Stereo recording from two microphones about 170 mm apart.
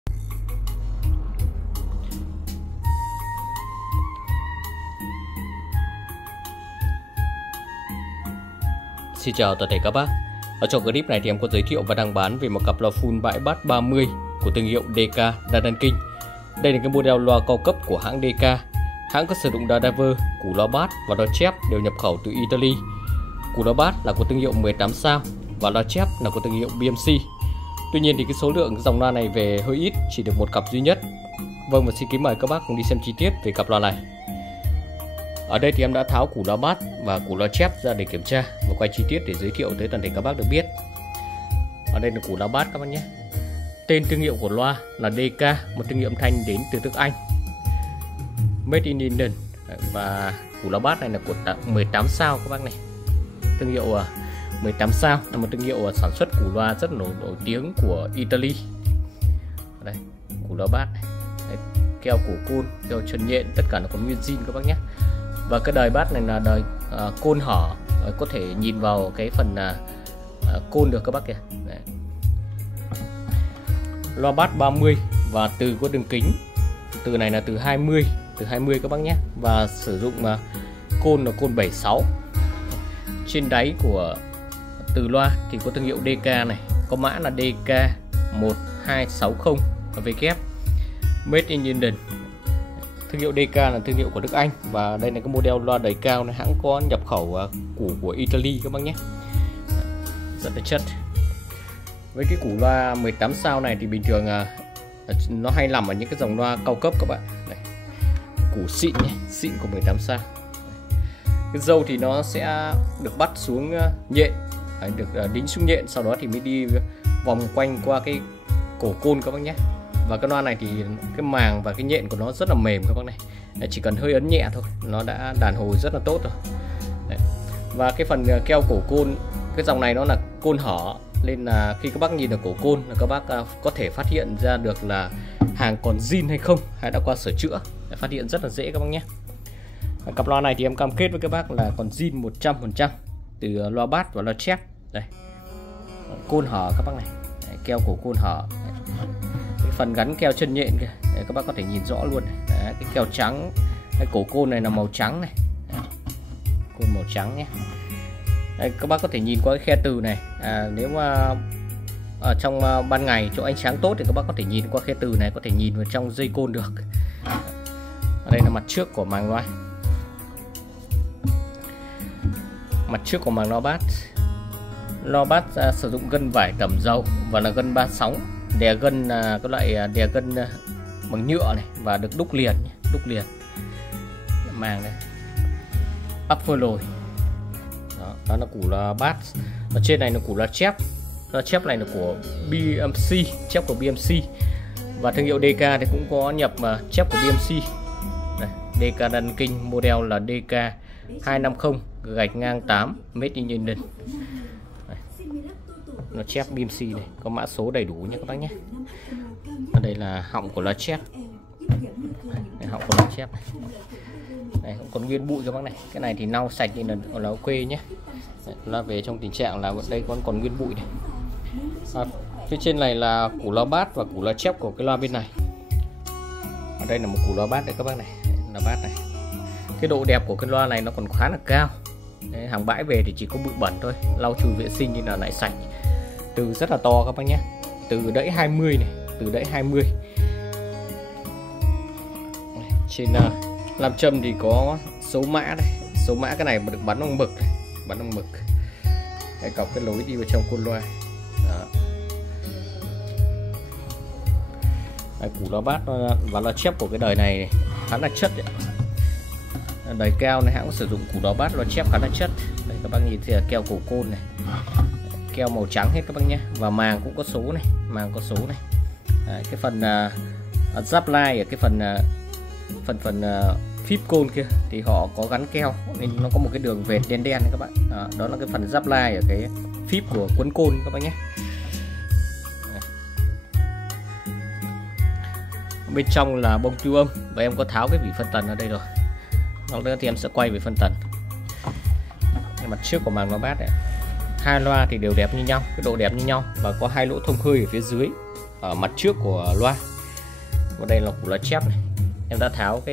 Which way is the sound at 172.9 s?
5° left (ahead or behind).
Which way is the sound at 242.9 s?
5° left (ahead or behind).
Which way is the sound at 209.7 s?
Centre (ahead or behind).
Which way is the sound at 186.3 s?
5° left (ahead or behind).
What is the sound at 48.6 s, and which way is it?
Speech, centre (ahead or behind).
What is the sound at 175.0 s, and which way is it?
Speech, 10° left (ahead or behind).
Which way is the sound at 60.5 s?
5° left (ahead or behind).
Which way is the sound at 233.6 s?
10° left (ahead or behind).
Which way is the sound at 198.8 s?
5° left (ahead or behind).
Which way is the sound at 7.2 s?
10° right (ahead or behind).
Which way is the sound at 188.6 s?
5° left (ahead or behind).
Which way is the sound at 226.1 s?
55° left (ahead or behind).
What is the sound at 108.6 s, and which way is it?
Speech, centre (ahead or behind).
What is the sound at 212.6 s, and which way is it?
Speech, 10° right (ahead or behind).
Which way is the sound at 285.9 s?
Centre (ahead or behind).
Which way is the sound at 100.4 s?
Centre (ahead or behind).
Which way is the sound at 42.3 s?
5° left (ahead or behind).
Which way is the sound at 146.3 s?
10° left (ahead or behind).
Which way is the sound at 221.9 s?
Centre (ahead or behind).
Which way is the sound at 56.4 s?
10° left (ahead or behind).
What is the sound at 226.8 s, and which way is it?
Speech, 10° left (ahead or behind).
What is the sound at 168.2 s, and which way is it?
Speech, centre (ahead or behind).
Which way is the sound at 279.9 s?
15° left (ahead or behind).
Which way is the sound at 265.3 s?
5° left (ahead or behind).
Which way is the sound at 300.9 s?
10° left (ahead or behind).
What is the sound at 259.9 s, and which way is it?
Speech, 10° left (ahead or behind).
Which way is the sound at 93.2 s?
5° left (ahead or behind).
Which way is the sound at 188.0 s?
5° left (ahead or behind).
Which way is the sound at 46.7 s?
Centre (ahead or behind).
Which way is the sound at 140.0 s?
5° left (ahead or behind).